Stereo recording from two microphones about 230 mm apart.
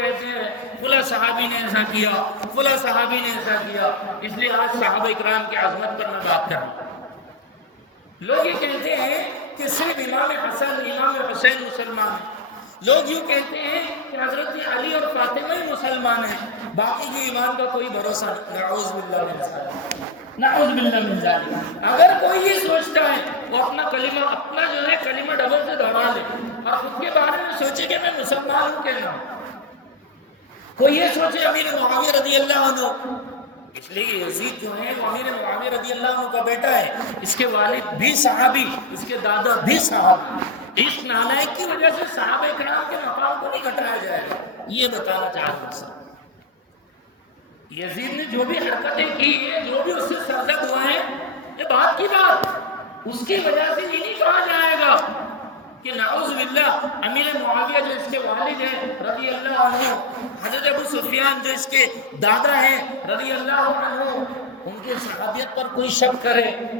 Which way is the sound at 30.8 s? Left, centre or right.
Left.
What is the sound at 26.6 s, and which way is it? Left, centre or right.
A woman's voice, left.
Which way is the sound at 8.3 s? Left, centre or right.
Left.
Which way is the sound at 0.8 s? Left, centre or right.
Left.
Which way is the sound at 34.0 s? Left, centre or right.
Left.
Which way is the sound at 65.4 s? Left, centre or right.
Left.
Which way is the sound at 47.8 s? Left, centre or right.
Left.